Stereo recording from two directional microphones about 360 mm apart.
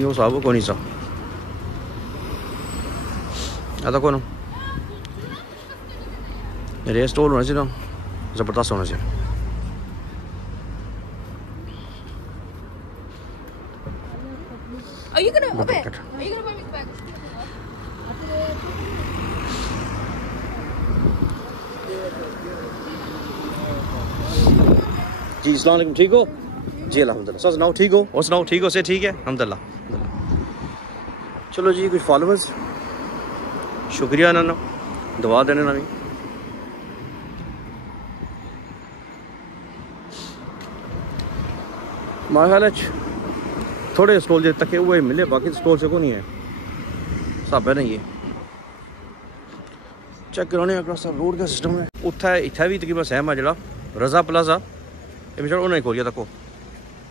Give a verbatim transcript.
Io ସବୁ କନିସ आता कोण रेस्ट ओल होना चाहिए ना ज़बरदस्त होना चाहिए Are you gonna okay? Are you gonna buy me back? जी अस्सलाम वालेकुम ठीक हो जी अल्हम्दुलिल्लाह सर सुनाओ ठीक हो और सुनाओ ठीक हो से ठीक है अल्हम्दुलिल्लाह चलो जी कुछ फॉलोअर्स शुक्रिया इन्होंने दुआ देने ना भी मेरे ख्याल थोड़े स्टॉल जो तके हुए मिले बाकी स्टॉल से को नहीं है सब है नहीं है चेक कराने अक्रॉस रोड का सिस्टम है उत्थे इत्थे भी तकरीबन सेम है जो रज़ा प्लाजा ये उन्हें खोलिया तको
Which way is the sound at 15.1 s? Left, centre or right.
Left.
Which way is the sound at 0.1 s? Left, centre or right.
Centre.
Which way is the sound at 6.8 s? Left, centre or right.
Centre.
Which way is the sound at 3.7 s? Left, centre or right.
Centre.